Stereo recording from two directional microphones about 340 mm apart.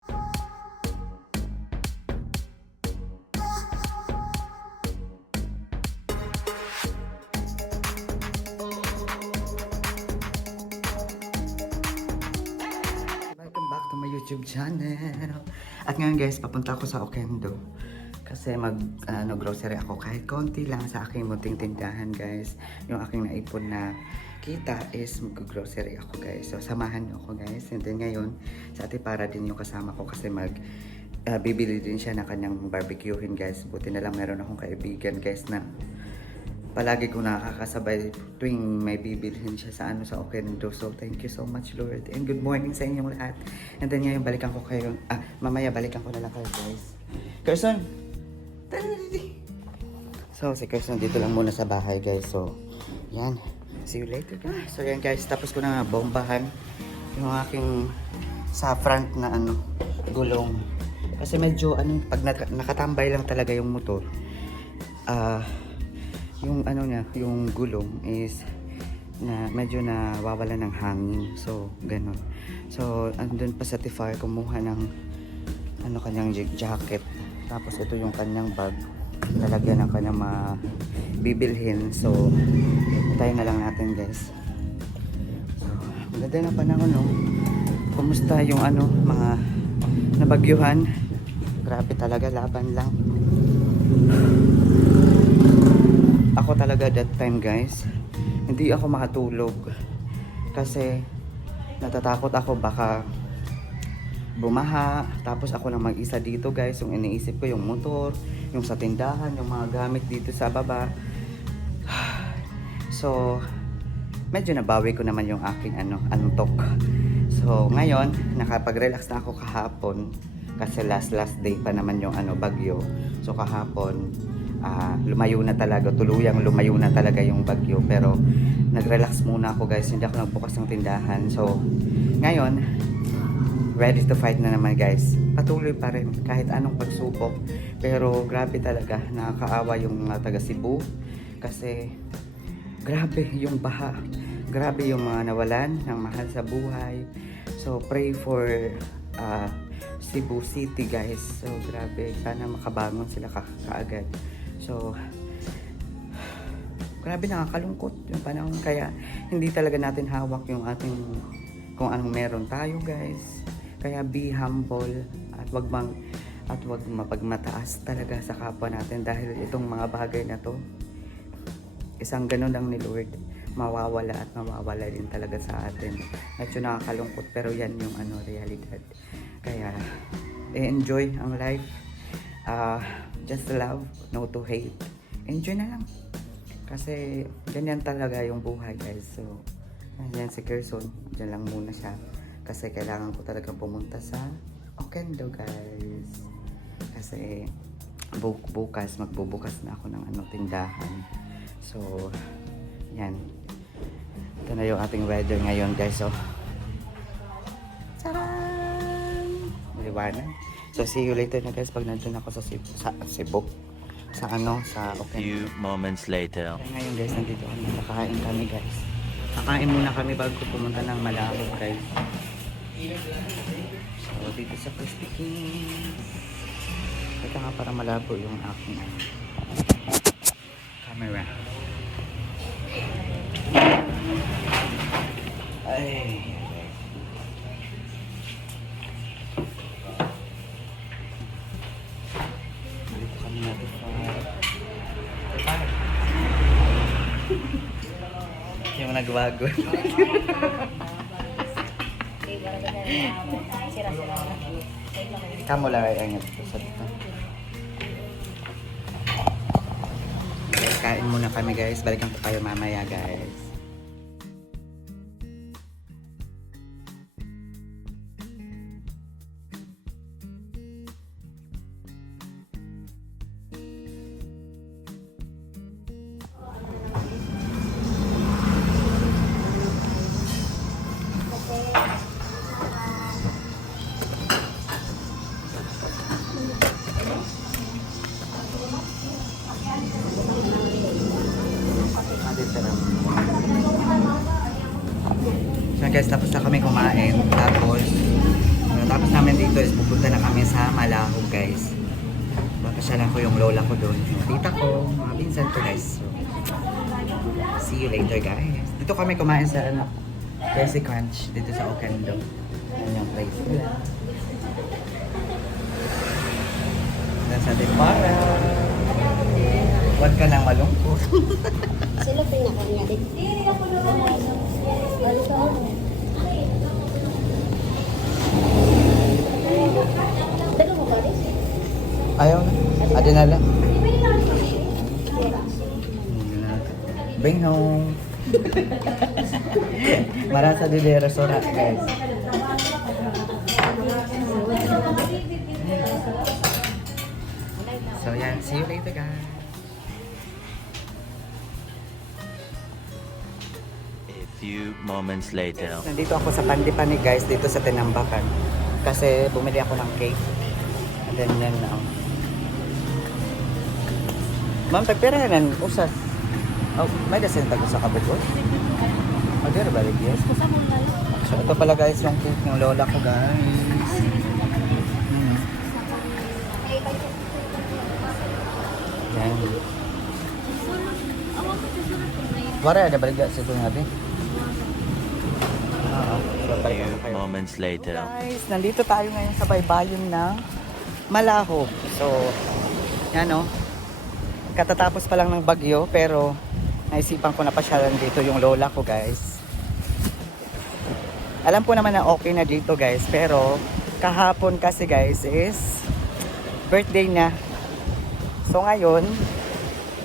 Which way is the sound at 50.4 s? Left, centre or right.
Centre.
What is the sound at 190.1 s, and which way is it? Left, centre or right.
Speech, centre.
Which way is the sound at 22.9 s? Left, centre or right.
Centre.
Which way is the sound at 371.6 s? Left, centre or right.
Centre.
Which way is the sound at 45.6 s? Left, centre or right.
Centre.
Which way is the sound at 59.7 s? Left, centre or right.
Centre.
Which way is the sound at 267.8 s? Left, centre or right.
Centre.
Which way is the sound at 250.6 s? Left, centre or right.
Centre.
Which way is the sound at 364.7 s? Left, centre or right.
Centre.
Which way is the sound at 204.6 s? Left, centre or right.
Centre.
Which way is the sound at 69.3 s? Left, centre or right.
Centre.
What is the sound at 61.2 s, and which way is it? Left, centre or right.
Speech, centre.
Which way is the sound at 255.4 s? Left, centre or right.
Centre.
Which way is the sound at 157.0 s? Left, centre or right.
Centre.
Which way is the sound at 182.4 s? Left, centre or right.
Centre.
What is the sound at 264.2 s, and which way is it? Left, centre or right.
Music, centre.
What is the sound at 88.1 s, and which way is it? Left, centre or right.
Speech, centre.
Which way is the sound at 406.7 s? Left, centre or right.
Centre.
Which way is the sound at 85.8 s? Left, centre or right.
Centre.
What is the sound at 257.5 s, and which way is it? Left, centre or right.
Music, centre.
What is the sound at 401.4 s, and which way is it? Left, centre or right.
Speech, centre.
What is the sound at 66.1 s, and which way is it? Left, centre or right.
Speech, centre.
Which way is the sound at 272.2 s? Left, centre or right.
Centre.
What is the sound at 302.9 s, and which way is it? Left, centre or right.
Speech, centre.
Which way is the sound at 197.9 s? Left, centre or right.
Centre.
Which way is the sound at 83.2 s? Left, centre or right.
Centre.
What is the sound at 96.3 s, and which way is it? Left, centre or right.
Speech, centre.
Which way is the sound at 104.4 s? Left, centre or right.
Centre.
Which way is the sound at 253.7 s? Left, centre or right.
Centre.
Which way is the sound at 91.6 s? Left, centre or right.
Centre.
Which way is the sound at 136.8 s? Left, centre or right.
Centre.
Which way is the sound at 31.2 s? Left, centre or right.
Centre.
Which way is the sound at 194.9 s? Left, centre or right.
Centre.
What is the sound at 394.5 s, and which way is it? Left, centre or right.
Speech, centre.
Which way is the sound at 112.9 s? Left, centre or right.
Centre.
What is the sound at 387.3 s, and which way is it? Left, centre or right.
Speech, centre.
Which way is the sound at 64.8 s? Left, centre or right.
Centre.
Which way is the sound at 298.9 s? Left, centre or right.
Centre.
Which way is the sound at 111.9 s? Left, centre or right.
Centre.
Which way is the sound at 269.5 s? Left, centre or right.
Centre.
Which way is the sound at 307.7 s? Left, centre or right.
Centre.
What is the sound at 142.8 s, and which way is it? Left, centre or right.
Speech, centre.